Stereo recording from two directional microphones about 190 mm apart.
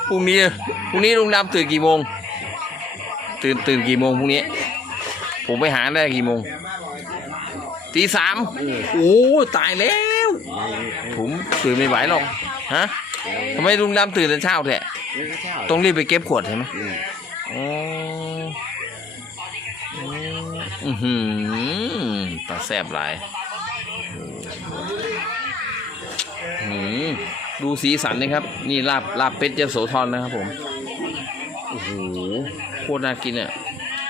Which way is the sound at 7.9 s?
Centre (ahead or behind).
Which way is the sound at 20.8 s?
Centre (ahead or behind).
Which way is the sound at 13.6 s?
5° left (ahead or behind).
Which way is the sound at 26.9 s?
5° left (ahead or behind).